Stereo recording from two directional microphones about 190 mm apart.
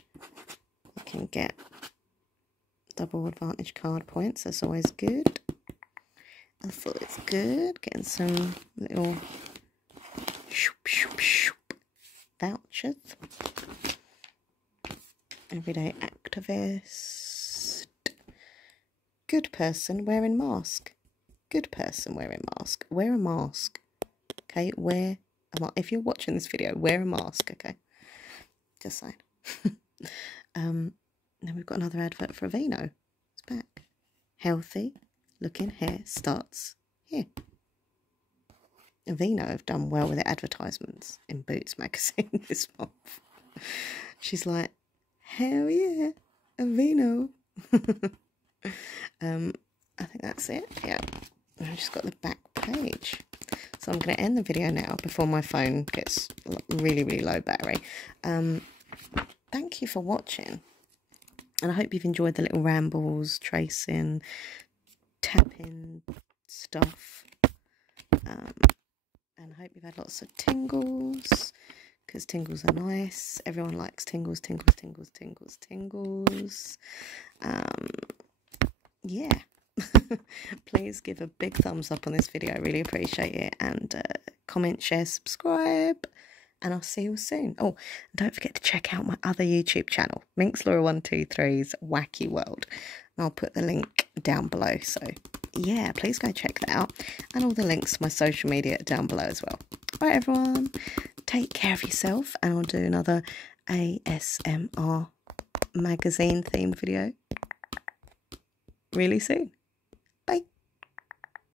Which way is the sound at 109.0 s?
Centre (ahead or behind).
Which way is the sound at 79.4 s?
Centre (ahead or behind).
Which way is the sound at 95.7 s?
Centre (ahead or behind).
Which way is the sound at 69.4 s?
Centre (ahead or behind).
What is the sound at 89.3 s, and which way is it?
Speech, 5° right (ahead or behind).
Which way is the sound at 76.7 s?
Centre (ahead or behind).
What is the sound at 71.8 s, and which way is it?
Speech, centre (ahead or behind).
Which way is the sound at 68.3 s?
Centre (ahead or behind).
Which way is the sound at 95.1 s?
30° right (ahead or behind).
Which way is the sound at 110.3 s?
5° left (ahead or behind).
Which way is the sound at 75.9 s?
20° left (ahead or behind).